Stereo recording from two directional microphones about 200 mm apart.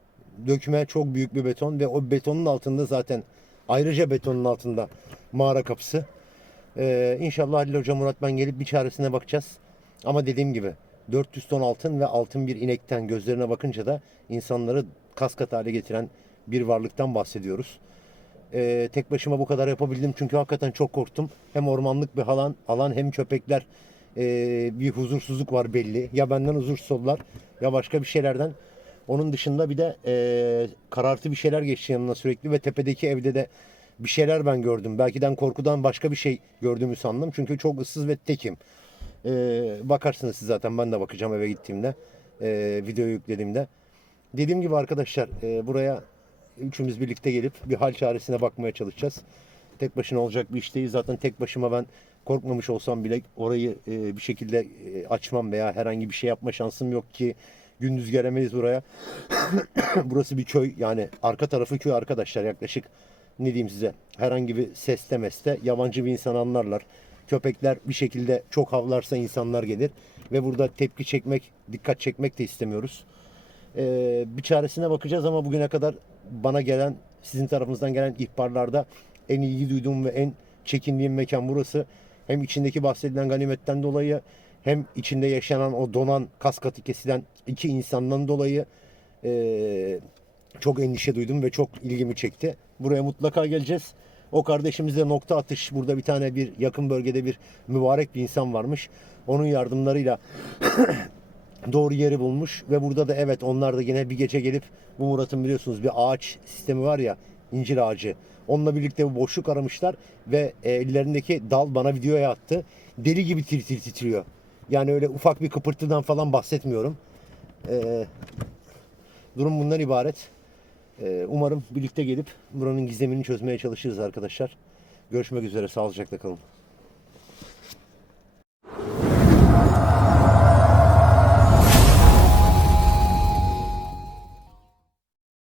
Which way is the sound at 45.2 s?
5° right (ahead or behind).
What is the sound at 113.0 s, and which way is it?
Speech, 45° right (ahead or behind).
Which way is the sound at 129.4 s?
Centre (ahead or behind).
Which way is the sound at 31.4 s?
10° right (ahead or behind).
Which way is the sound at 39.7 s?
10° right (ahead or behind).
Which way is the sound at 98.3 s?
10° right (ahead or behind).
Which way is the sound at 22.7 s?
10° right (ahead or behind).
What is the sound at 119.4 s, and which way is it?
A man's voice, 5° right (ahead or behind).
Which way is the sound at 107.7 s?
5° right (ahead or behind).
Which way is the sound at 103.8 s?
45° right (ahead or behind).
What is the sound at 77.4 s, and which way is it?
Speech, 10° right (ahead or behind).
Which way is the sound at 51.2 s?
10° right (ahead or behind).